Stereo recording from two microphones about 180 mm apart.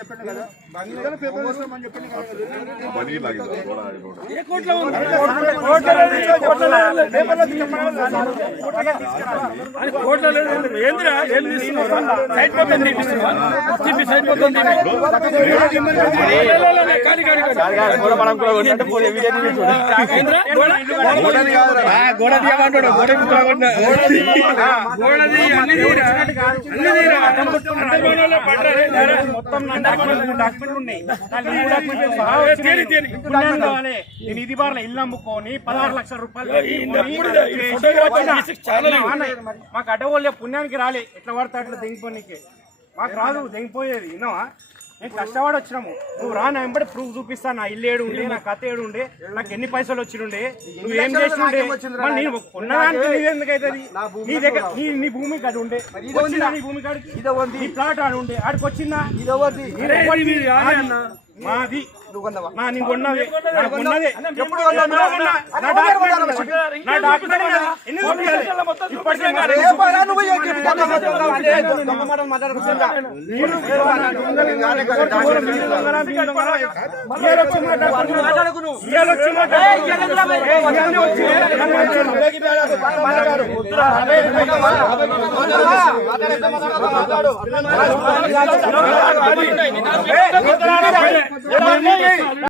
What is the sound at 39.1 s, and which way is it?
A man's voice, centre (ahead or behind).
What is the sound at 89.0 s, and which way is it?
A man's voice, 20° left (ahead or behind).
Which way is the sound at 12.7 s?
25° left (ahead or behind).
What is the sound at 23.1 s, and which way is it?
A man's voice, 55° right (ahead or behind).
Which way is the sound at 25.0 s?
65° left (ahead or behind).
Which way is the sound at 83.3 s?
15° left (ahead or behind).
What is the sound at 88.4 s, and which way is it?
Speech, 5° left (ahead or behind).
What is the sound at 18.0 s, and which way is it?
A man's voice, 5° left (ahead or behind).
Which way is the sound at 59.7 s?
60° left (ahead or behind).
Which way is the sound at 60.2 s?
75° left (ahead or behind).